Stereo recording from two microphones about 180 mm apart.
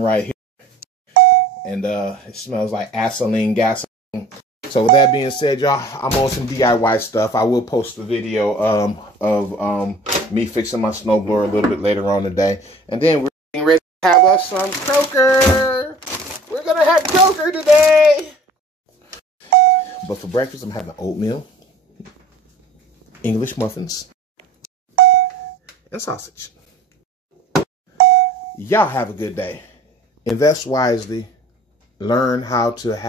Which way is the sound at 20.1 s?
20° left (ahead or behind).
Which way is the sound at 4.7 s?
25° left (ahead or behind).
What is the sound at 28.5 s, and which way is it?
Speech, 10° left (ahead or behind).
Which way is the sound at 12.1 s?
20° left (ahead or behind).